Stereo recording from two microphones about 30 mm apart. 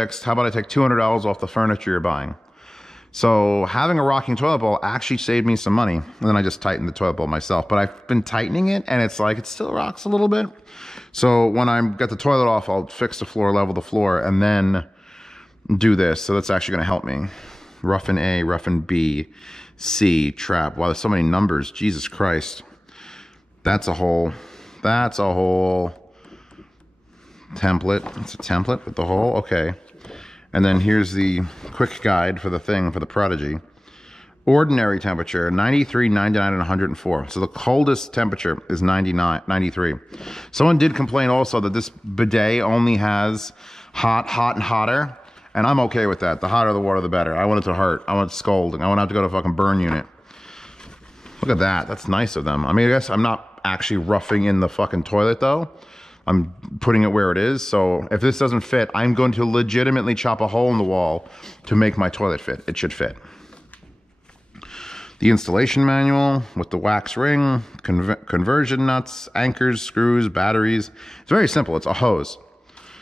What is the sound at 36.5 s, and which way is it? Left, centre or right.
Speech, centre.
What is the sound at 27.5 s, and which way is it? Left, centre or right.
Speech, centre.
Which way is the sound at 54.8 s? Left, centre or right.
Centre.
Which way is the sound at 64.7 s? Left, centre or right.
Centre.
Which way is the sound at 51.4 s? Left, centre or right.
Centre.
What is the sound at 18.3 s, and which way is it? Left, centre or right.
Speech, centre.